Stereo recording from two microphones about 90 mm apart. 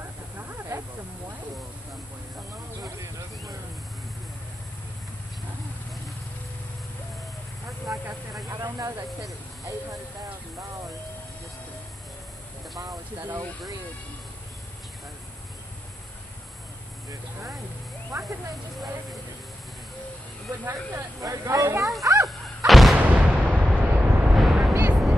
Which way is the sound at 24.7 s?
30° right (ahead or behind).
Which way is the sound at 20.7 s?
30° right (ahead or behind).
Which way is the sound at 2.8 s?
40° right (ahead or behind).